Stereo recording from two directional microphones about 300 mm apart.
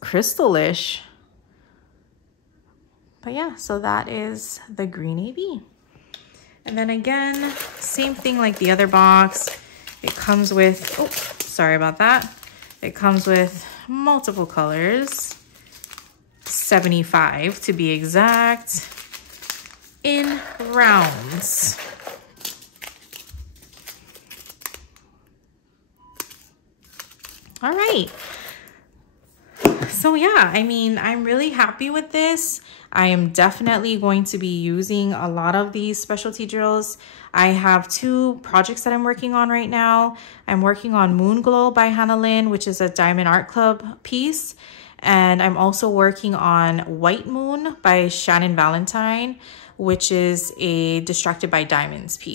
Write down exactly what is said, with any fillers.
crystalish. But yeah, so that is the green A B. And then again, same thing like the other box. It comes with, oh, sorry about that. It comes with multiple colors, seventy-five to be exact, in rounds. All right. So yeah, I mean, I'm really happy with this. I am definitely going to be using a lot of these specialty drills. I have two projects that I'm working on right now. I'm working on Moon Glow by Hannah Lynn, which is a Diamond Art Club piece. And I'm also working on White Moon by Shannon Valentine, which is a Distracted by Diamonds piece.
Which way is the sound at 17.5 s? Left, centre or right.
Left.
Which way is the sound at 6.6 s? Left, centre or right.
Left.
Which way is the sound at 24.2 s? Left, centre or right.
Centre.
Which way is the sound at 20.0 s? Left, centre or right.
Left.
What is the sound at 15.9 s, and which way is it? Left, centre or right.
Biting, centre.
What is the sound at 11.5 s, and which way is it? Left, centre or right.
Speech, left.